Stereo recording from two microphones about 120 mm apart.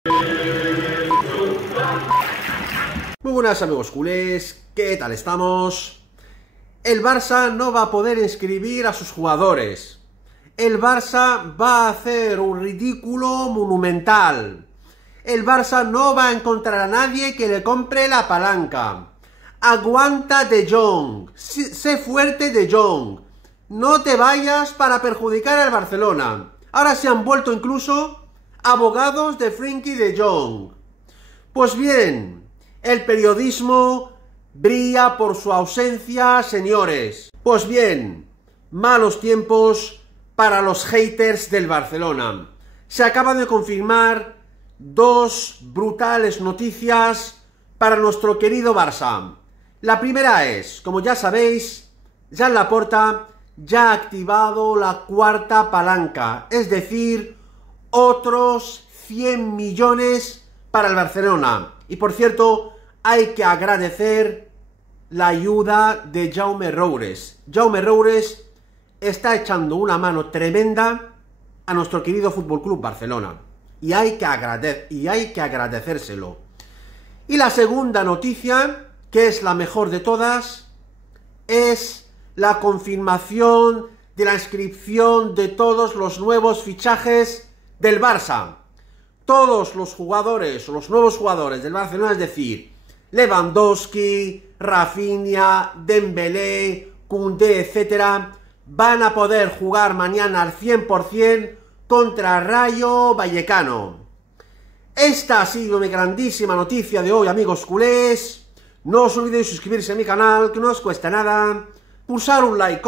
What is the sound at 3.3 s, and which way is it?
Speech, 20° left (ahead or behind).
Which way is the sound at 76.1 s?
25° left (ahead or behind).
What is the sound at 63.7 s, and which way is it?
Speech, 5° left (ahead or behind).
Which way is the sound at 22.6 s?
25° left (ahead or behind).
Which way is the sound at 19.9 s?
25° left (ahead or behind).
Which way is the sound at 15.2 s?
25° left (ahead or behind).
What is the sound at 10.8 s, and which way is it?
Speech, 25° left (ahead or behind).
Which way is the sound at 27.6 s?
25° left (ahead or behind).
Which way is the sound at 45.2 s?
25° left (ahead or behind).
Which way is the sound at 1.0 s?
Centre (ahead or behind).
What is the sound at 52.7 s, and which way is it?
Speech, 25° left (ahead or behind).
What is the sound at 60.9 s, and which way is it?
Speech, 10° left (ahead or behind).